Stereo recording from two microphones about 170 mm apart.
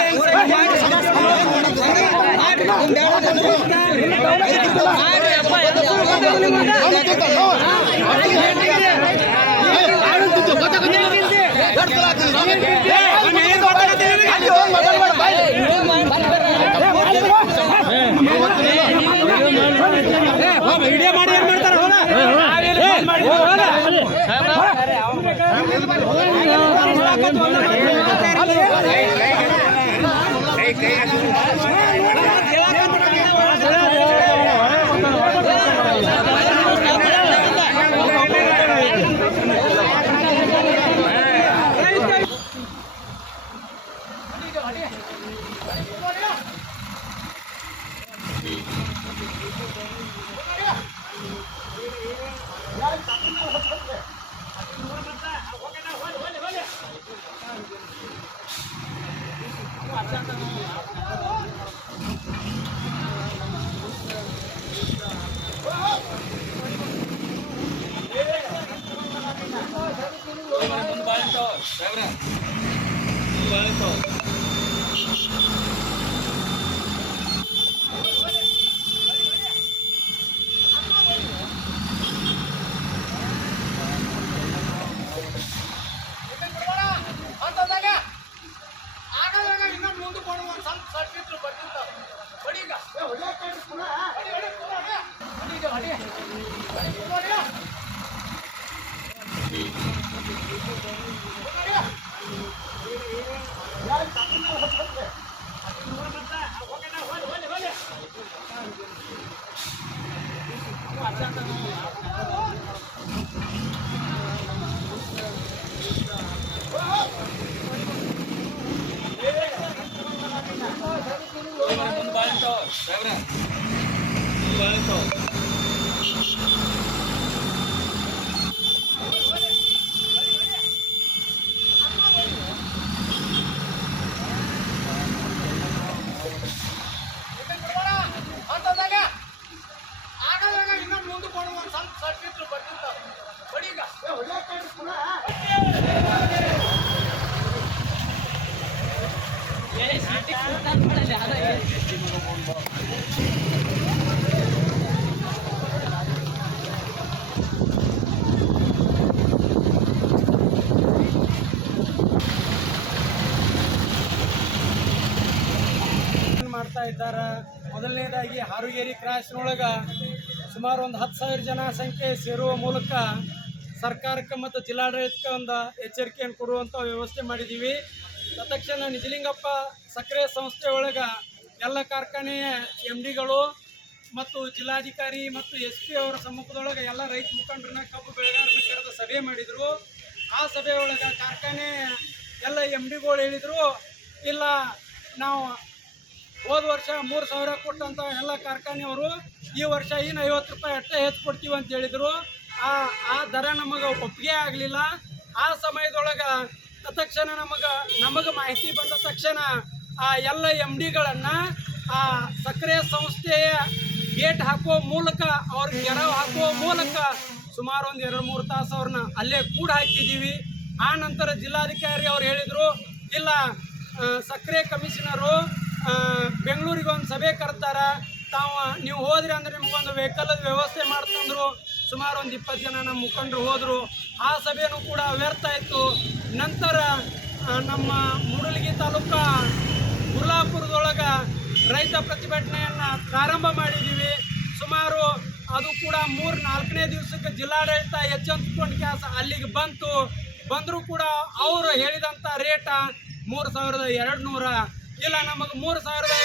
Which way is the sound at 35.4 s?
55° left (ahead or behind).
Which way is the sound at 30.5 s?
55° left (ahead or behind).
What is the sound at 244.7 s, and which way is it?
A man's voice, centre (ahead or behind).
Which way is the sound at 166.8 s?
15° right (ahead or behind).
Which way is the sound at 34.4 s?
35° left (ahead or behind).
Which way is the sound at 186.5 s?
20° left (ahead or behind).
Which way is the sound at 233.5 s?
10° left (ahead or behind).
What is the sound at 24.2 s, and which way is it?
Chatter, 5° right (ahead or behind).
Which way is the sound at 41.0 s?
60° left (ahead or behind).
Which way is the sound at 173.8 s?
5° left (ahead or behind).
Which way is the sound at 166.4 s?
5° right (ahead or behind).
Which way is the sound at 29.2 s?
45° left (ahead or behind).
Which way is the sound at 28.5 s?
50° left (ahead or behind).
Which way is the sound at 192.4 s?
15° left (ahead or behind).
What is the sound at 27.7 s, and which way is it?
Chatter, 15° right (ahead or behind).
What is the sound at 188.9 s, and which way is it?
A man's voice, 40° left (ahead or behind).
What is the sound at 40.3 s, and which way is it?
Chatter, 45° left (ahead or behind).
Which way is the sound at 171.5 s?
20° right (ahead or behind).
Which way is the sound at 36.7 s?
45° left (ahead or behind).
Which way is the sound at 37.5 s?
50° left (ahead or behind).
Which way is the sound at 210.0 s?
Centre (ahead or behind).